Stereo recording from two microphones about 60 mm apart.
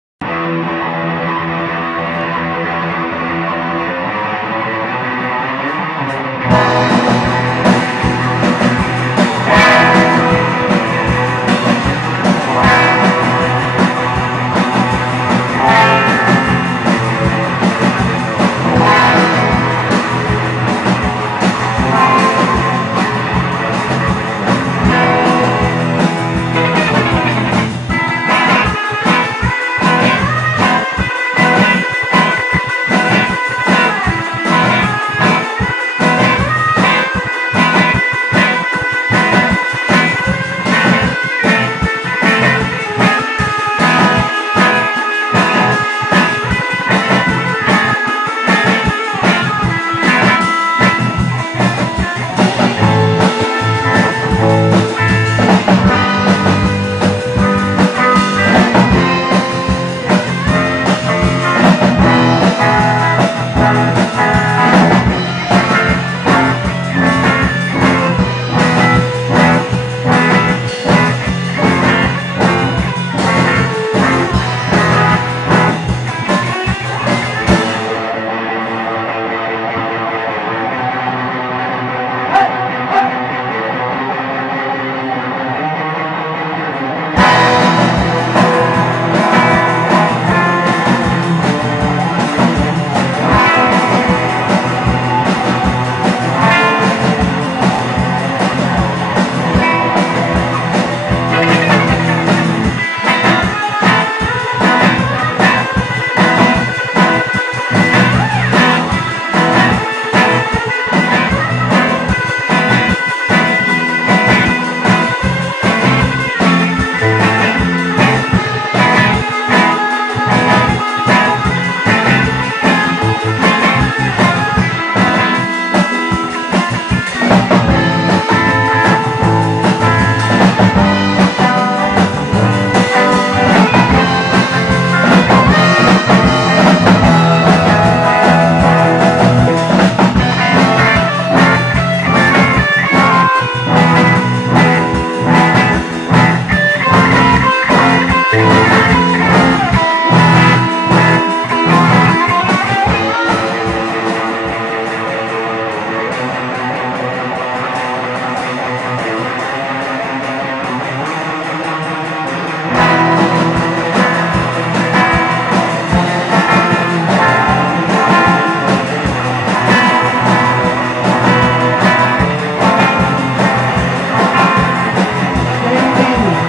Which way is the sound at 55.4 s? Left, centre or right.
Right.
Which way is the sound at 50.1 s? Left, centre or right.
Centre.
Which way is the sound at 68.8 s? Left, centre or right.
Centre.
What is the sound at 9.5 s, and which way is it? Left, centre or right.
Music, centre.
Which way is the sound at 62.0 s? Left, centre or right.
Centre.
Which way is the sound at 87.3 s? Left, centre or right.
Centre.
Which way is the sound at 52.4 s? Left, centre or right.
Right.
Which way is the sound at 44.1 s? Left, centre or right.
Centre.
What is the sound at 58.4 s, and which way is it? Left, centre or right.
Music, right.